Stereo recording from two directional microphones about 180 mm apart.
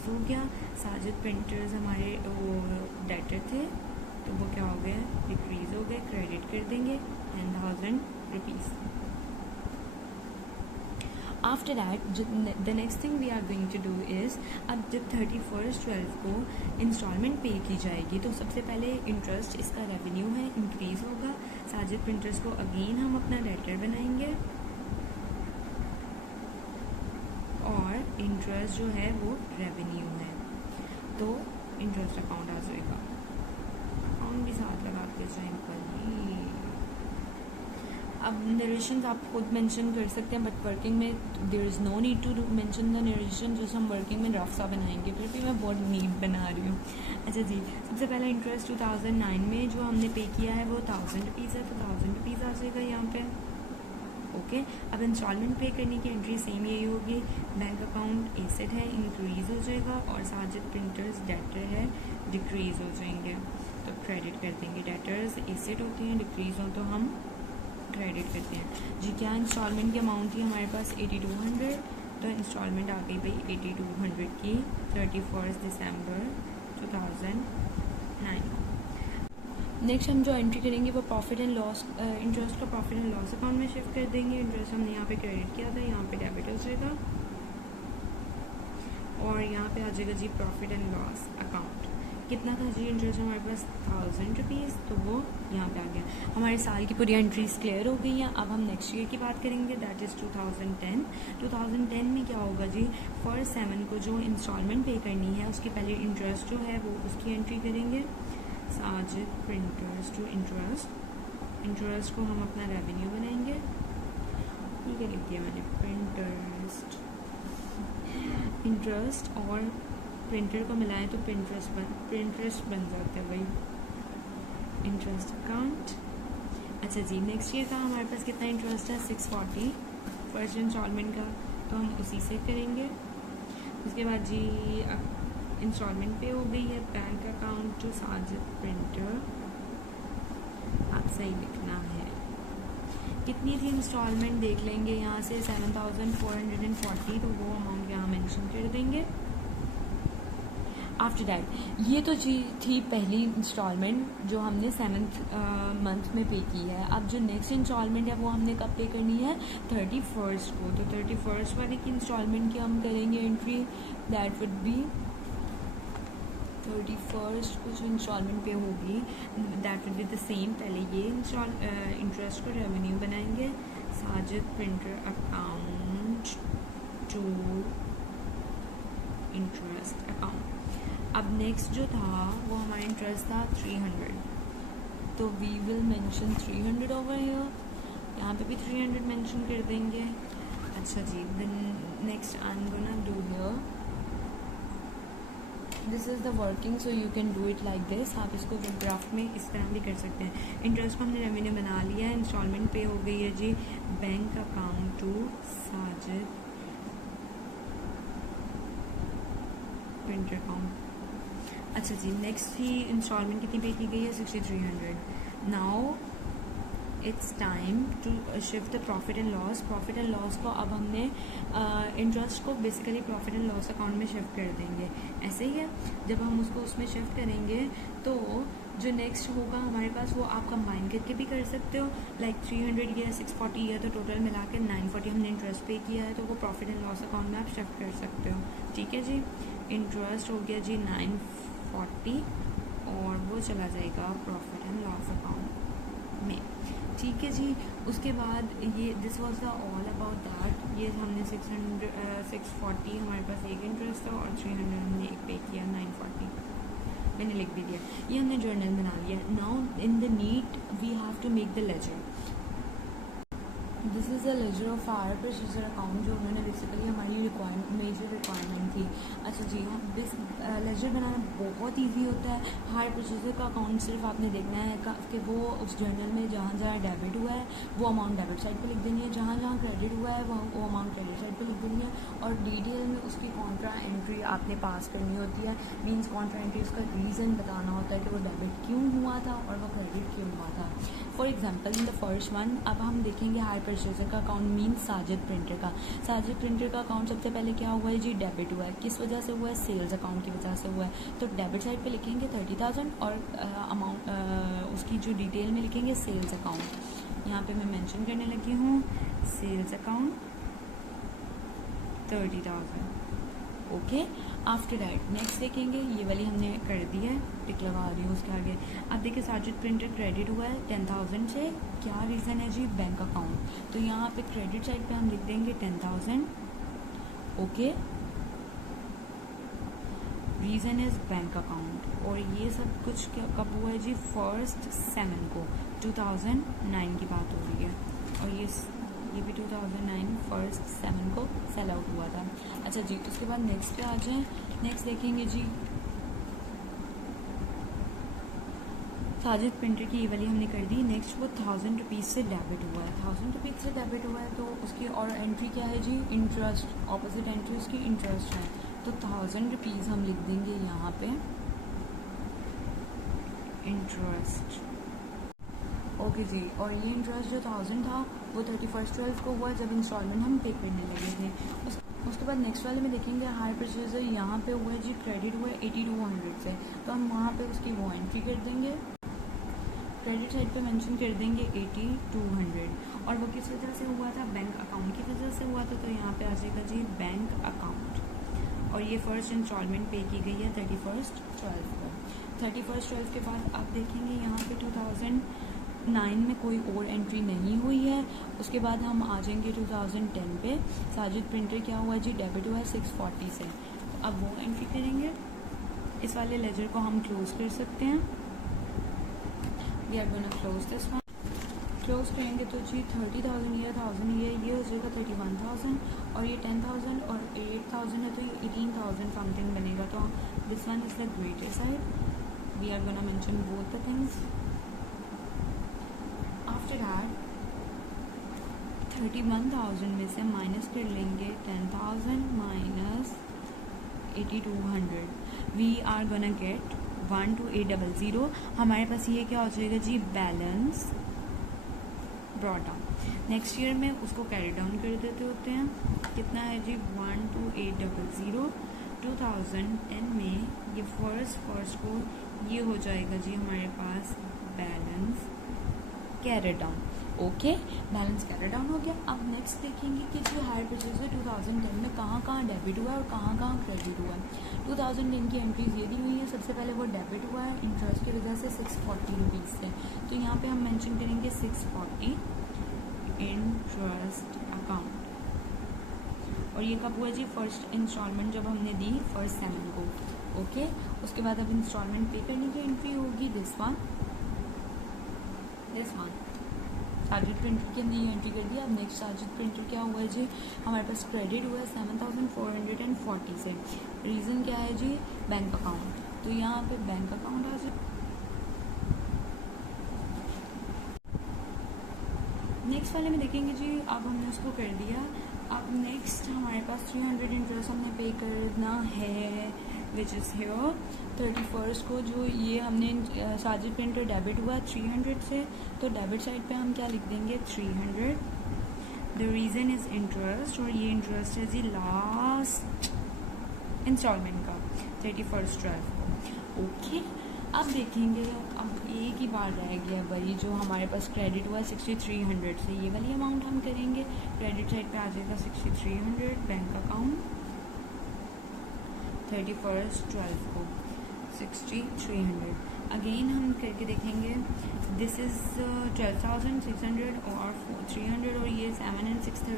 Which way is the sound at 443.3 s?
40° right (ahead or behind).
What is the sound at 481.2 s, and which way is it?
Speech, 25° right (ahead or behind).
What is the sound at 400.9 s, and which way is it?
Speech, 30° right (ahead or behind).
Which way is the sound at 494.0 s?
25° right (ahead or behind).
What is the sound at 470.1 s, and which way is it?
A woman's voice, 30° right (ahead or behind).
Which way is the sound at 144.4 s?
35° right (ahead or behind).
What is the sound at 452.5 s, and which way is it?
Speech, 45° right (ahead or behind).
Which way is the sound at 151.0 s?
30° right (ahead or behind).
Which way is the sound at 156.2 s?
25° right (ahead or behind).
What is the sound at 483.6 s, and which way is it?
Speech, 25° right (ahead or behind).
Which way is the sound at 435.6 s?
35° right (ahead or behind).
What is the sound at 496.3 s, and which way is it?
Speech, 30° right (ahead or behind).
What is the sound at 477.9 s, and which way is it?
Speech, 30° right (ahead or behind).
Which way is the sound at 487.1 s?
25° right (ahead or behind).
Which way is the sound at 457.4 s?
30° right (ahead or behind).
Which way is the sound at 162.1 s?
35° right (ahead or behind).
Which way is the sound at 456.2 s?
40° right (ahead or behind).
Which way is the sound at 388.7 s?
45° right (ahead or behind).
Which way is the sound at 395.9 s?
30° right (ahead or behind).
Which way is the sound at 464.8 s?
25° right (ahead or behind).